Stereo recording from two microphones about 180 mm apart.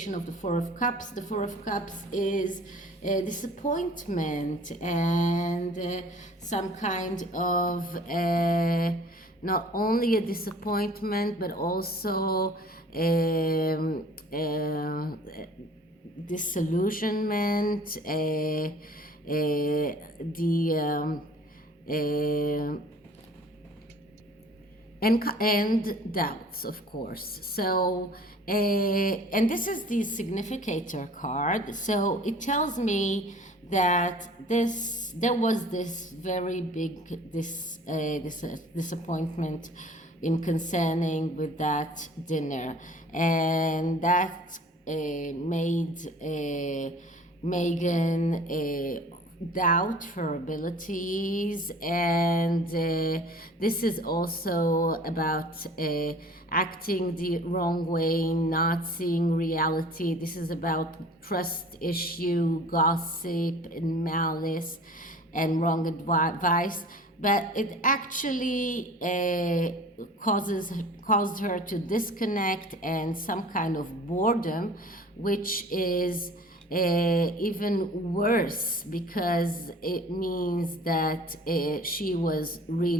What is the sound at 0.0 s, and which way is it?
A woman's voice, 45° left (ahead or behind).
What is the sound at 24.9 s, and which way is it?
A woman's voice, 55° left (ahead or behind).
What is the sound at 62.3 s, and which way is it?
A woman's voice, 55° left (ahead or behind).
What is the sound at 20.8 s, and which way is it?
A woman's voice, 50° left (ahead or behind).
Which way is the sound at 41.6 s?
45° left (ahead or behind).